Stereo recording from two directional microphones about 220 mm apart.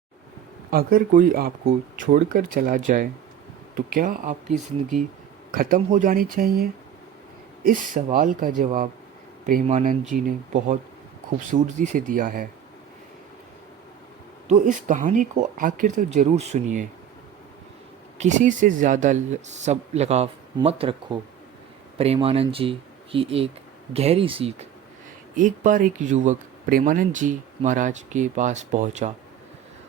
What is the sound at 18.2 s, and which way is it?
Speech, 35° right (ahead or behind).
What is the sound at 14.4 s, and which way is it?
Speech, 35° right (ahead or behind).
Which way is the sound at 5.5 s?
40° right (ahead or behind).